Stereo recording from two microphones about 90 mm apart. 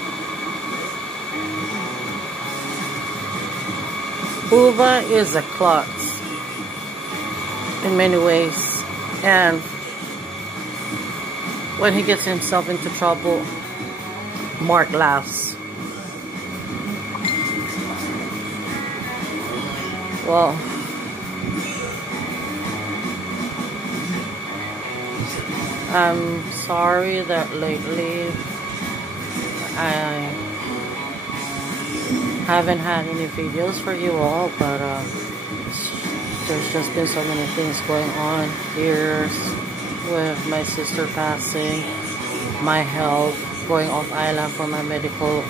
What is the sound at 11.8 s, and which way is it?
Speech, 20° right (ahead or behind).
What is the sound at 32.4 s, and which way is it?
Speech, 15° right (ahead or behind).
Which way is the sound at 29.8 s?
10° right (ahead or behind).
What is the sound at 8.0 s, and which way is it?
Speech, 15° right (ahead or behind).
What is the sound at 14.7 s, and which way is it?
Speech, 25° right (ahead or behind).